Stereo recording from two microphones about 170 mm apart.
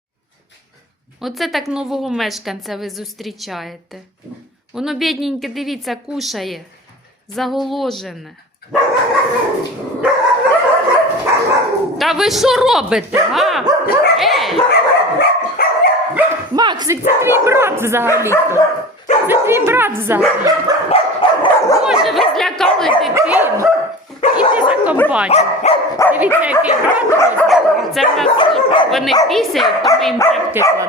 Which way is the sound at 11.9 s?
Centre (ahead or behind).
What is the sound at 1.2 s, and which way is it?
A woman's voice, centre (ahead or behind).